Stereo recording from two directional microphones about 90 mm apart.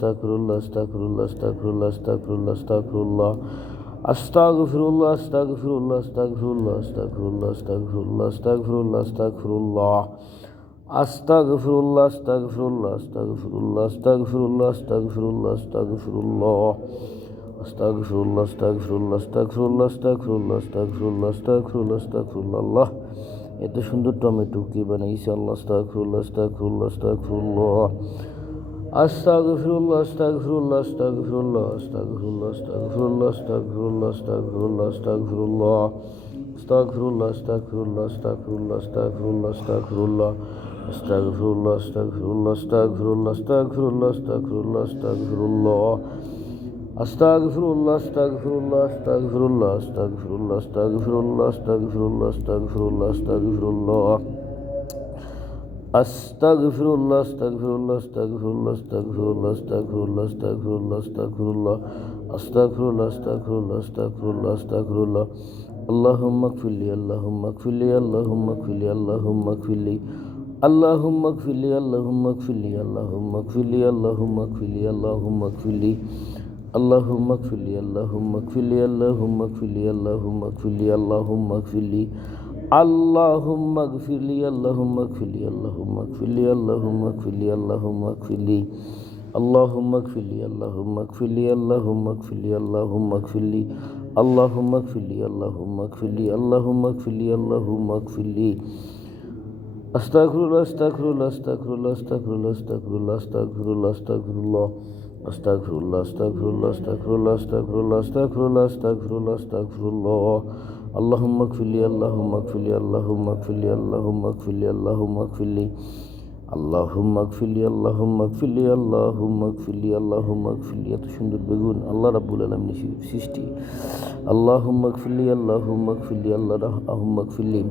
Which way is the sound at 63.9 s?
35° left (ahead or behind).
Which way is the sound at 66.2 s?
50° left (ahead or behind).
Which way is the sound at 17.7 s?
30° left (ahead or behind).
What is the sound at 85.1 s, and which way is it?
A man's voice, 30° left (ahead or behind).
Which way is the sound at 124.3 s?
30° left (ahead or behind).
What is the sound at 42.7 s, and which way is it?
A man's voice, 30° left (ahead or behind).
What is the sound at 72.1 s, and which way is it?
A man's voice, 45° left (ahead or behind).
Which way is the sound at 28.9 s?
30° left (ahead or behind).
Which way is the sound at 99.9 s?
30° left (ahead or behind).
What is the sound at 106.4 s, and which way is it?
Speech, 30° left (ahead or behind).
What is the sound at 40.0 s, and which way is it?
Speech, 15° left (ahead or behind).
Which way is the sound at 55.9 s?
30° left (ahead or behind).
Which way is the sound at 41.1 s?
30° left (ahead or behind).